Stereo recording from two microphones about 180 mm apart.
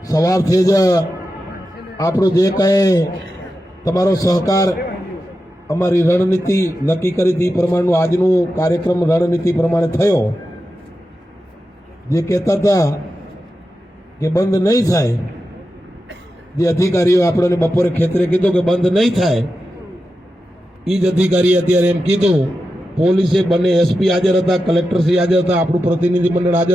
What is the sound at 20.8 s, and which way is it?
A man's voice, 5° right (ahead or behind).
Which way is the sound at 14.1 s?
20° left (ahead or behind).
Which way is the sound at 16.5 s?
15° left (ahead or behind).